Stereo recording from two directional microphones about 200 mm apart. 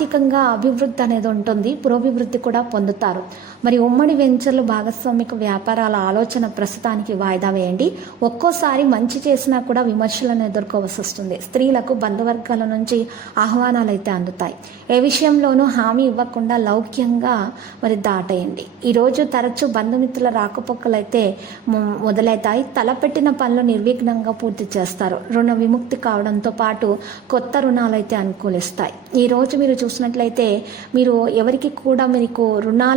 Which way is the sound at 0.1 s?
50° right (ahead or behind).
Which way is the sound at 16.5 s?
50° right (ahead or behind).